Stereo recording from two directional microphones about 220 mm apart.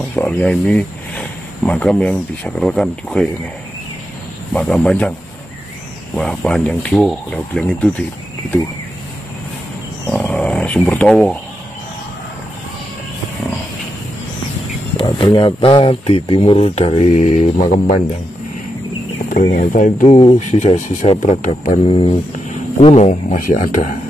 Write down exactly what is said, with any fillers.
Soalnya ini makam yang disakralkan juga ini, makam panjang. Wah, panjang Diwo, kalau bilang itu di, gitu. Uh, Sumber Towo. Nah, ternyata di timur dari makam panjang, ternyata itu sisa-sisa peradaban kuno masih ada.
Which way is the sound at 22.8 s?
30° left (ahead or behind).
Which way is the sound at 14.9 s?
25° left (ahead or behind).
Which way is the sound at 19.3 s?
35° left (ahead or behind).